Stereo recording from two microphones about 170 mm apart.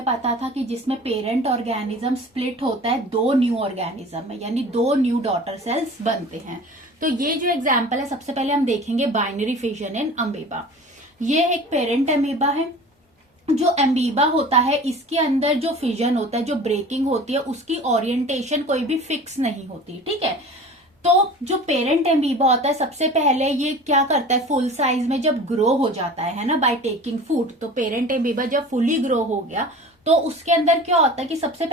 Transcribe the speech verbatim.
पता था कि जिसमें पेरेंट ऑर्गेनिज्म स्प्लिट होता है दो न्यू ऑर्गेनिज्म में, यानी दो न्यू डॉटर सेल्स बनते हैं। तो ये जो एग्जाम्पल है, सबसे पहले हम देखेंगे बाइनरी फिजन इन अमीबा। ये एक पेरेंट अमीबा है। जो अमीबा होता है इसके अंदर जो फिजन होता है, जो ब्रेकिंग होती है, उसकी ओरिएंटेशन कोई भी फिक्स नहीं होती, ठीक है। तो जो पेरेंट अमीबा होता है, सबसे पहले ये क्या करता है, फुल साइज में जब ग्रो हो जाता है, है ना, बाय टेकिंग फूड। तो पेरेंट अमीबा जब फुली ग्रो हो गया तो उसके अंदर क्या होता है कि सबसे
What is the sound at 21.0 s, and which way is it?
A woman's voice, 40° right (ahead or behind).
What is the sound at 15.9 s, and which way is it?
A woman's voice, 40° right (ahead or behind).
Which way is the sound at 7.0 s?
50° right (ahead or behind).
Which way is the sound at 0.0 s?
40° right (ahead or behind).